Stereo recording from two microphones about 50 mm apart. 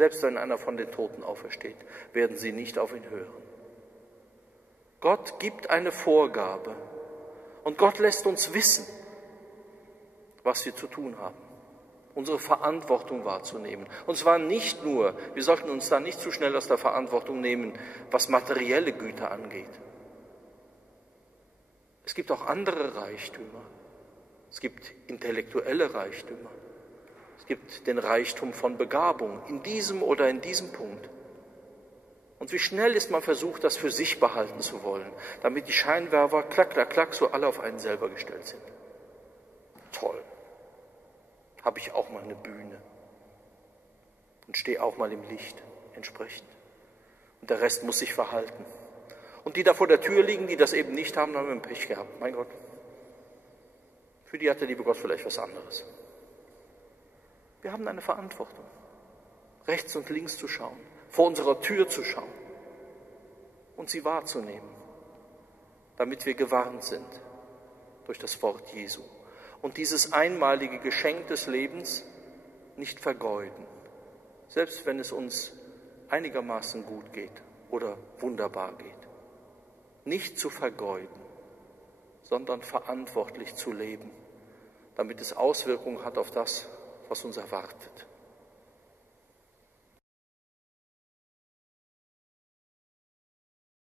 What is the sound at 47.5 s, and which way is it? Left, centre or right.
A man's voice, right.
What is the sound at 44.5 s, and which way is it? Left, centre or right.
A man's voice, right.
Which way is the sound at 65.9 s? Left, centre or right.
Right.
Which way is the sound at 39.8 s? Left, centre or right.
Right.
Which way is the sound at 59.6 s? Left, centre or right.
Right.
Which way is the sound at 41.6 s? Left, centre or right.
Right.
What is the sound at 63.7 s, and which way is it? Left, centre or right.
A man's voice, right.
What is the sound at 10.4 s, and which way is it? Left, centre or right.
A man's voice, right.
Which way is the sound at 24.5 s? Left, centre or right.
Right.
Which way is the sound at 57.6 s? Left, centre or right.
Right.